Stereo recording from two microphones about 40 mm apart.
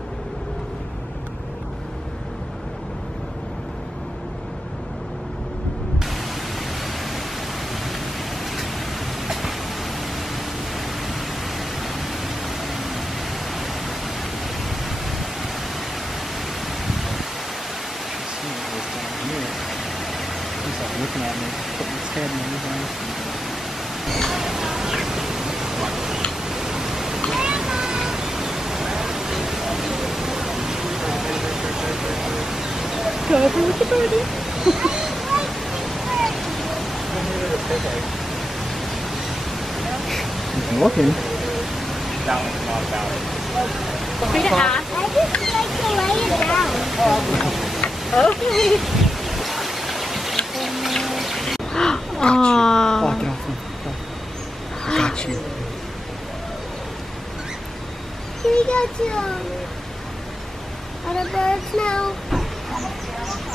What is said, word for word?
Looking at me, putting his head in his eyes. Go over with the birdie. He's looking. That one's not about it. Free to ask. I just like to lay it down. Okay. Aww. Oh, get off him. I got you. Here we go to um, other birds now.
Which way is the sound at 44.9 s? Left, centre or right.
Centre.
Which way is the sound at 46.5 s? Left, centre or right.
Centre.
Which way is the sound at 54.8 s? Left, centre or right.
Centre.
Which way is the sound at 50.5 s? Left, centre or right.
Centre.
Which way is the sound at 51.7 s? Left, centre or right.
Centre.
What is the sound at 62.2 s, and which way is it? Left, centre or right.
Vehicle, centre.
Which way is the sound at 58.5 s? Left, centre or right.
Left.